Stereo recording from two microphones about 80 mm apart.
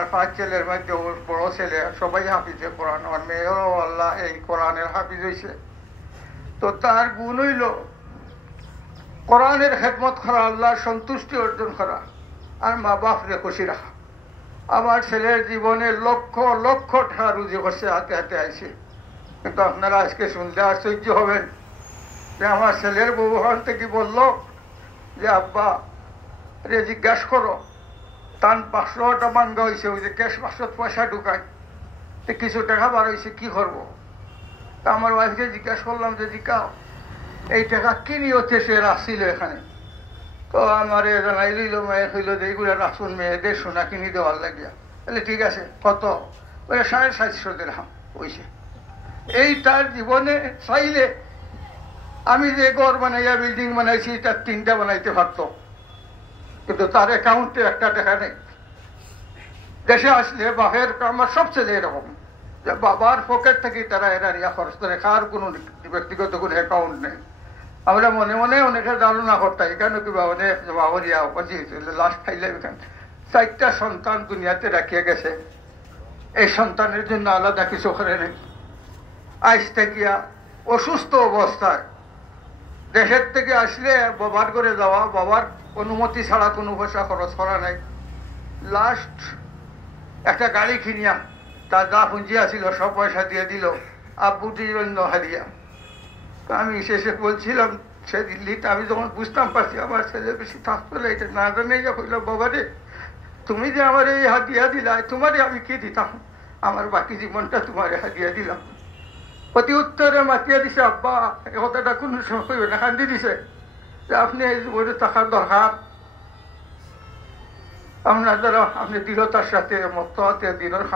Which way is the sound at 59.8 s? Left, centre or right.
Centre.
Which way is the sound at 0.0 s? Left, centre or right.
Centre.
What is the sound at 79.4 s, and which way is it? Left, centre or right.
A man's voice, centre.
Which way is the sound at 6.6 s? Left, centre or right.
Centre.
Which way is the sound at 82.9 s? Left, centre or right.
Centre.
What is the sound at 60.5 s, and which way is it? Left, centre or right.
A man's voice, centre.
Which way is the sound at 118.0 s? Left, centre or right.
Centre.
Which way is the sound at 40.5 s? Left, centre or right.
Centre.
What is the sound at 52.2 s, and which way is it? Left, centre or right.
A man's voice, centre.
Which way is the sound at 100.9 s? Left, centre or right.
Centre.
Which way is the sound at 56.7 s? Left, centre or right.
Centre.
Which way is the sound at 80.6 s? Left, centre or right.
Centre.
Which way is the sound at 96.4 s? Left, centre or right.
Centre.